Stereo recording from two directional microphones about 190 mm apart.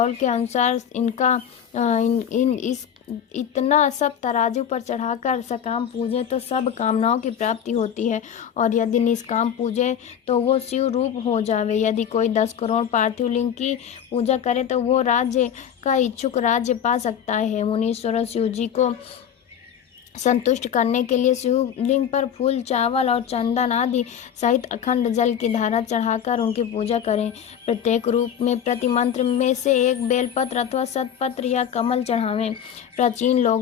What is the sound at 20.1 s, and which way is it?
Speech, 40° left (ahead or behind).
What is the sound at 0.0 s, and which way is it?
A woman's voice, 40° left (ahead or behind).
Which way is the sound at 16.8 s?
40° left (ahead or behind).